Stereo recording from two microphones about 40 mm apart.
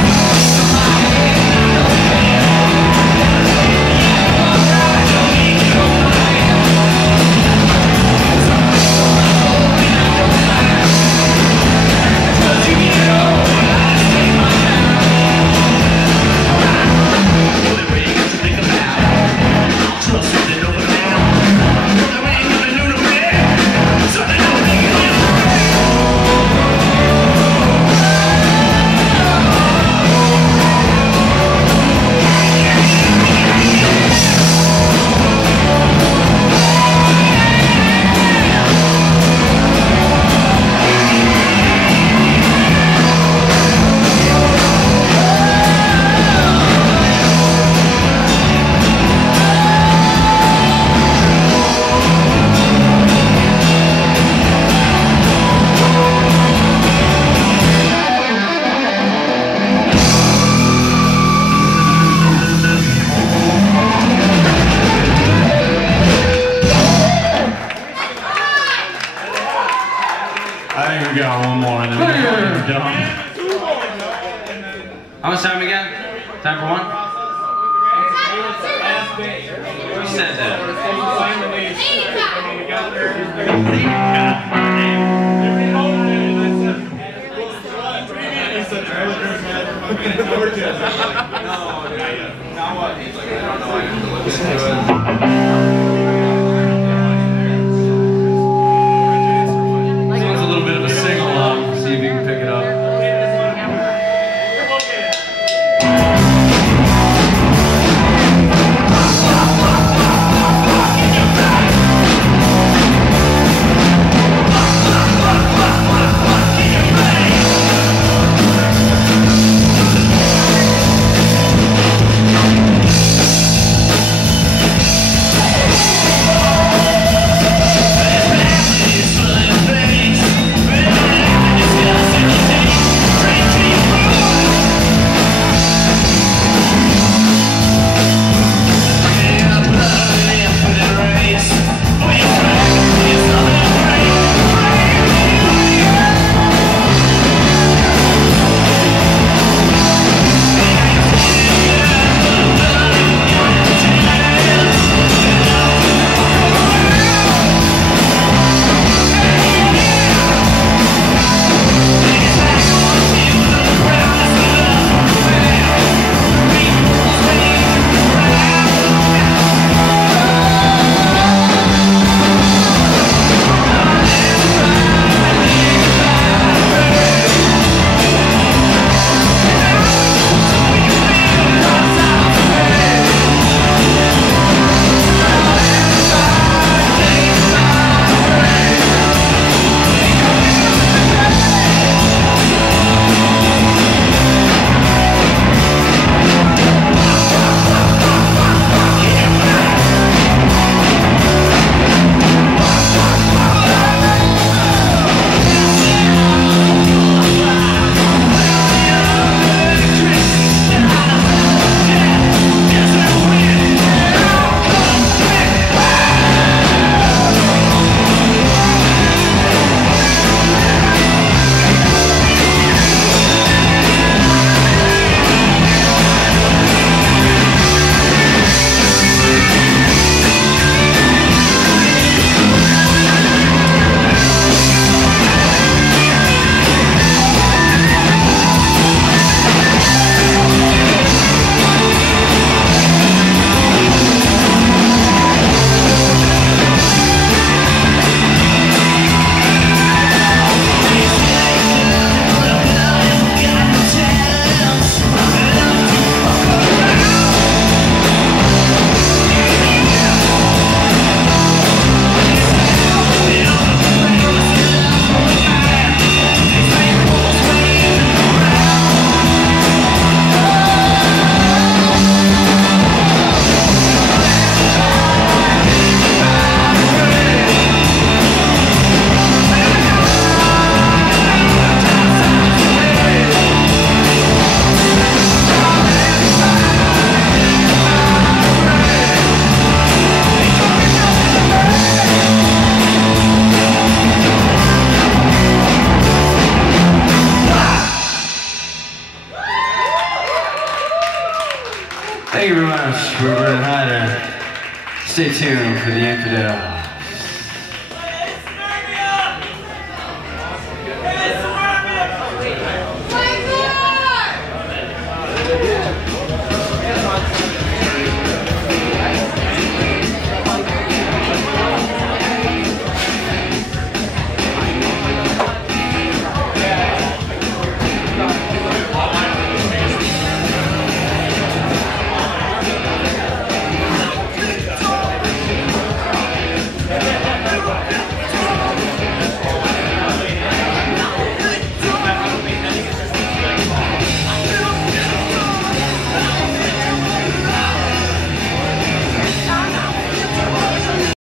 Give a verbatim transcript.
I think we got one more and then we're done. How much time we got? Time for one? Who said that? Sounds a little bit of a sing-along. See if you can pick it up. Thank you very much. We're going to try to stay tuned for the Infidel.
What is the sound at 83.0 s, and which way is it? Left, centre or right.
A man's voice, right.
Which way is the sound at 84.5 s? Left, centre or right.
Centre.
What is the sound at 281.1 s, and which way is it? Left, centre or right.
Music, right.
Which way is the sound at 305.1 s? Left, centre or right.
Right.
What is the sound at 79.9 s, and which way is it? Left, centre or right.
A man's voice, right.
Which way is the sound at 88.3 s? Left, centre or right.
Right.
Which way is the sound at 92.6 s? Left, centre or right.
Right.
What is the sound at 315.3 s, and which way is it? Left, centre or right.
Music, right.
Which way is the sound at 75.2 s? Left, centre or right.
Right.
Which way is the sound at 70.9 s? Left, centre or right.
Right.